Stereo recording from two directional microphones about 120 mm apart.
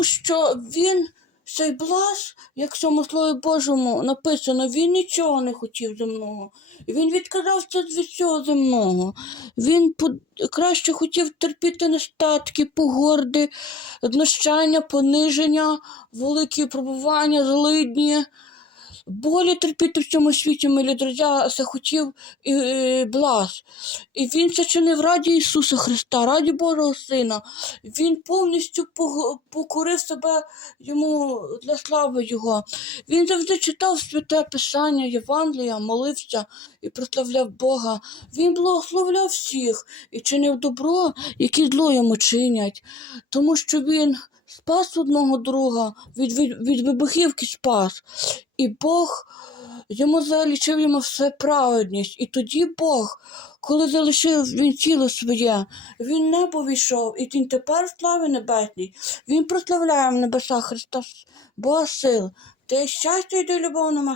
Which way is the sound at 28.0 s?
65° left (ahead or behind).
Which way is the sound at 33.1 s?
50° left (ahead or behind).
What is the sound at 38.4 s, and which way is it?
Speech, 60° left (ahead or behind).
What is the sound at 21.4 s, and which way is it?
Speech, 40° left (ahead or behind).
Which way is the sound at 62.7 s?
55° left (ahead or behind).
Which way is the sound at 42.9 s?
35° left (ahead or behind).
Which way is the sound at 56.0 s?
55° left (ahead or behind).